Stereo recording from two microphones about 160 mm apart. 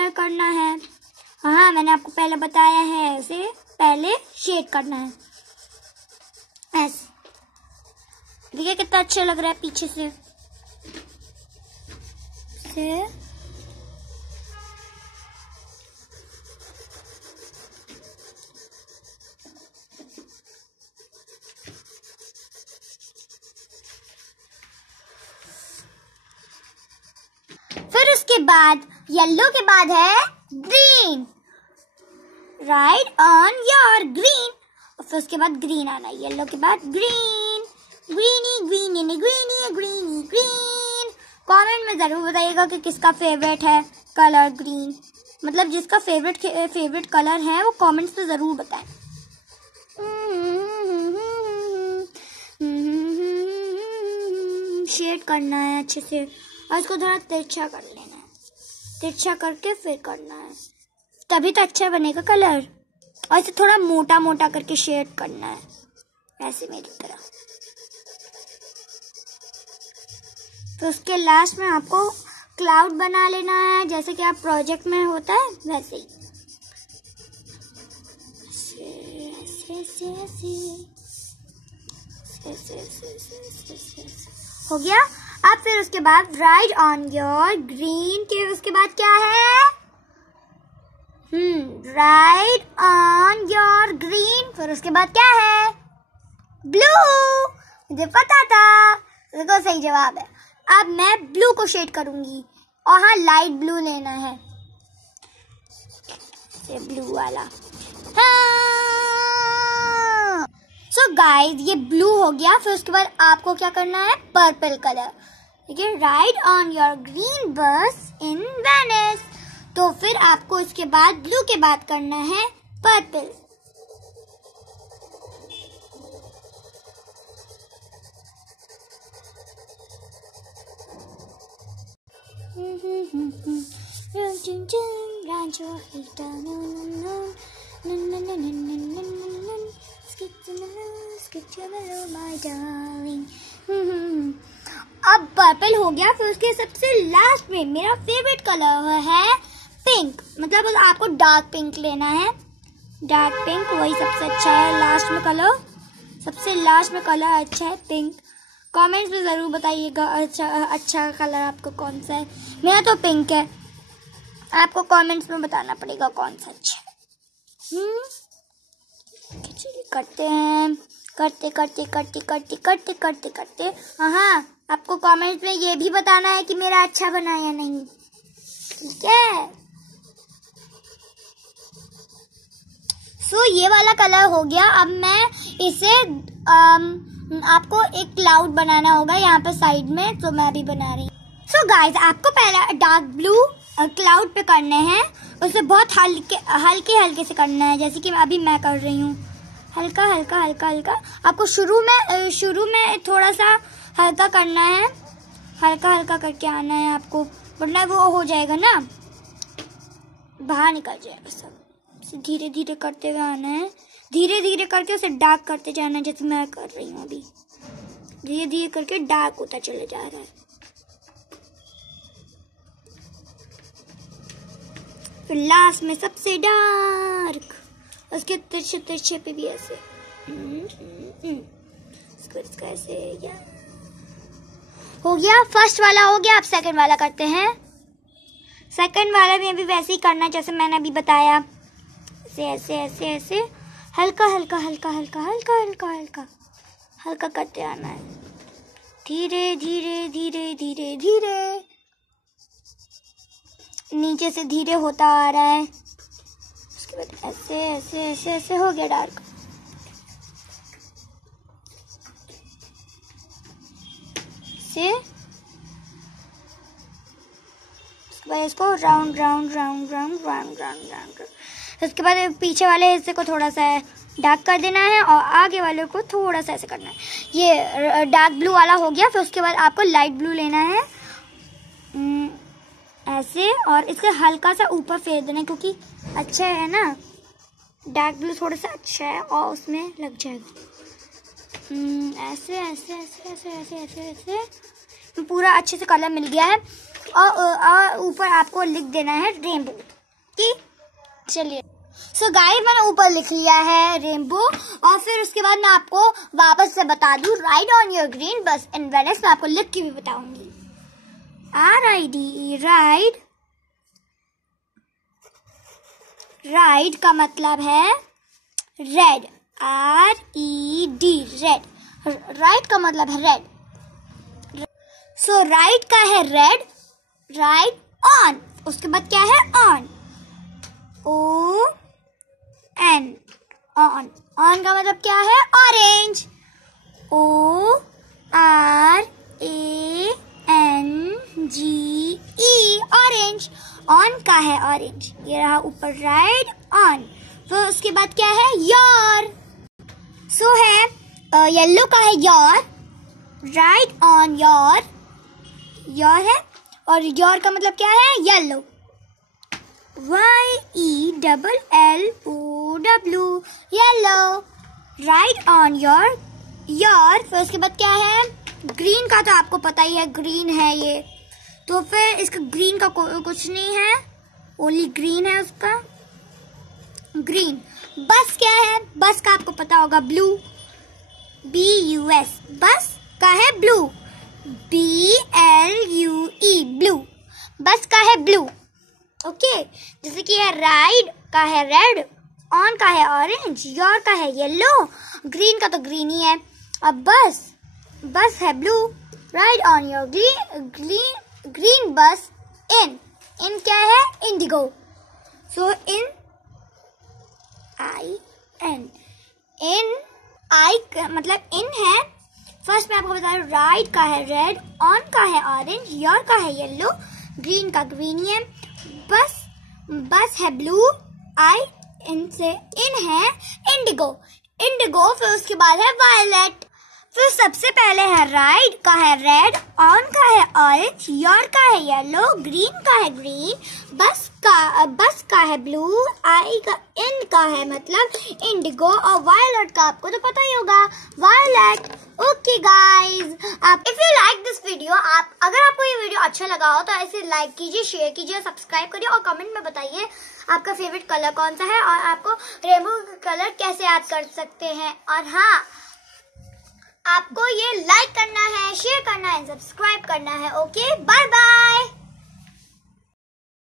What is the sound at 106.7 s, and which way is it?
A woman's voice, 45° right (ahead or behind).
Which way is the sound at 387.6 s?
10° right (ahead or behind).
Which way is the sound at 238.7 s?
5° right (ahead or behind).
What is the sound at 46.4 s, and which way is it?
A woman's voice, 30° right (ahead or behind).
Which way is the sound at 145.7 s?
45° right (ahead or behind).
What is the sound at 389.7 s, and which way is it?
A child's voice, 5° right (ahead or behind).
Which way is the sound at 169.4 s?
30° right (ahead or behind).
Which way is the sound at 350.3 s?
55° right (ahead or behind).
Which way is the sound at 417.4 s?
60° right (ahead or behind).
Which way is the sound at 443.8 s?
Centre (ahead or behind).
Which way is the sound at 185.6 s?
30° right (ahead or behind).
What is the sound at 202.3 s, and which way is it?
A woman's voice, 45° right (ahead or behind).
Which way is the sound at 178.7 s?
20° right (ahead or behind).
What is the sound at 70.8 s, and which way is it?
A child's voice, 35° right (ahead or behind).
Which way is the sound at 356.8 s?
40° right (ahead or behind).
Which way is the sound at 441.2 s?
20° right (ahead or behind).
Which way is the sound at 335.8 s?
50° right (ahead or behind).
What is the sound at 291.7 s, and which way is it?
A woman's voice, 5° right (ahead or behind).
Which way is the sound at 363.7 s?
30° right (ahead or behind).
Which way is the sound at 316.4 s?
50° right (ahead or behind).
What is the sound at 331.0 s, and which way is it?
A woman's voice, 55° right (ahead or behind).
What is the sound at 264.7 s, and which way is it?
A child's voice, 30° left (ahead or behind).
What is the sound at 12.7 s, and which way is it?
Speech, 50° right (ahead or behind).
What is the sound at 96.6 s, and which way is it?
A child's voice, 15° right (ahead or behind).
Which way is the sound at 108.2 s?
30° right (ahead or behind).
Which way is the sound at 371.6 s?
65° right (ahead or behind).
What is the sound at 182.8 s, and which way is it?
A child's voice, 50° right (ahead or behind).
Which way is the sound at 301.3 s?
5° right (ahead or behind).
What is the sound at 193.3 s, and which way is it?
A woman's voice, 45° right (ahead or behind).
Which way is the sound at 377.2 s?
70° right (ahead or behind).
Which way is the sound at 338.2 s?
65° right (ahead or behind).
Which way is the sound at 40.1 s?
25° right (ahead or behind).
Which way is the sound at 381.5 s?
75° right (ahead or behind).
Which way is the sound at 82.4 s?
30° right (ahead or behind).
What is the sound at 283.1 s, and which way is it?
A woman's voice, 40° right (ahead or behind).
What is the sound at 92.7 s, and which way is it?
Child singing, 15° right (ahead or behind).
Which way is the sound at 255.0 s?
15° left (ahead or behind).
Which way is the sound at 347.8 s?
40° right (ahead or behind).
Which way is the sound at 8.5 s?
35° right (ahead or behind).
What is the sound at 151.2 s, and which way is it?
A woman's voice, 30° right (ahead or behind).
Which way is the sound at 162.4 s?
25° right (ahead or behind).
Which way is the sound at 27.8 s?
25° right (ahead or behind).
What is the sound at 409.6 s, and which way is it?
A woman's voice, 50° right (ahead or behind).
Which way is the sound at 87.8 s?
25° right (ahead or behind).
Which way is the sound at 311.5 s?
65° right (ahead or behind).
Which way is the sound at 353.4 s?
70° right (ahead or behind).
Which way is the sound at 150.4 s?
50° right (ahead or behind).